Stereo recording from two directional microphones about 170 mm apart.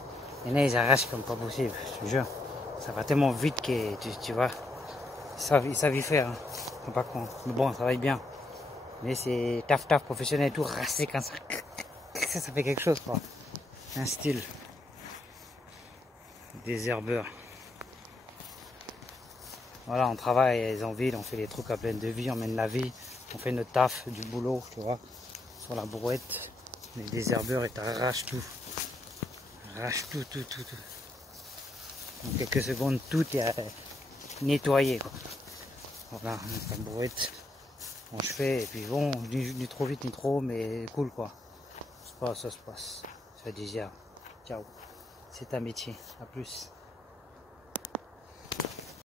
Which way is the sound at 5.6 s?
15° left (ahead or behind).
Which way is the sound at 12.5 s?
15° right (ahead or behind).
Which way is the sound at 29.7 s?
15° right (ahead or behind).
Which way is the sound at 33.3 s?
20° right (ahead or behind).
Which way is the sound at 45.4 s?
Centre (ahead or behind).